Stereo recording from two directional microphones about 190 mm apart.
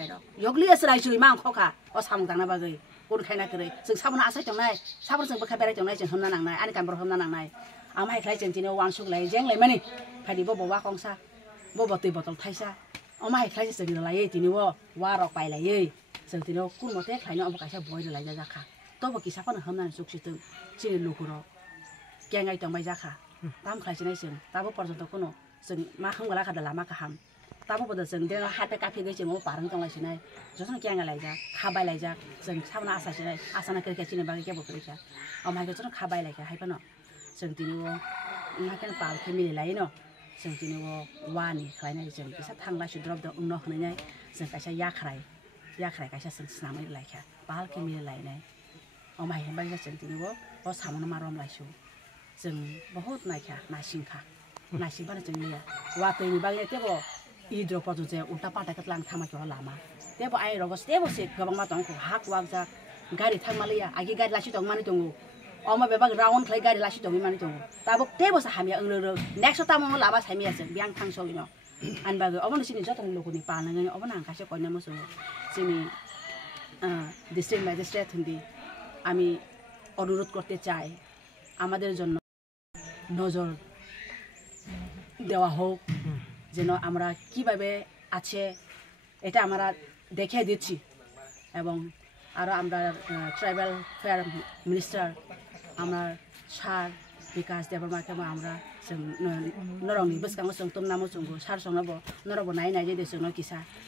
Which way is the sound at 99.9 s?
25° right (ahead or behind).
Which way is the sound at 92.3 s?
15° right (ahead or behind).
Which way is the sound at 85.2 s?
30° right (ahead or behind).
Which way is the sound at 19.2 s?
20° right (ahead or behind).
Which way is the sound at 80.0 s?
25° right (ahead or behind).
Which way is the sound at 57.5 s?
20° right (ahead or behind).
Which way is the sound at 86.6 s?
20° right (ahead or behind).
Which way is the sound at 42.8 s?
25° right (ahead or behind).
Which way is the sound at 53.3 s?
15° right (ahead or behind).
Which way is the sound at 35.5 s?
20° right (ahead or behind).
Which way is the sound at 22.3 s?
25° right (ahead or behind).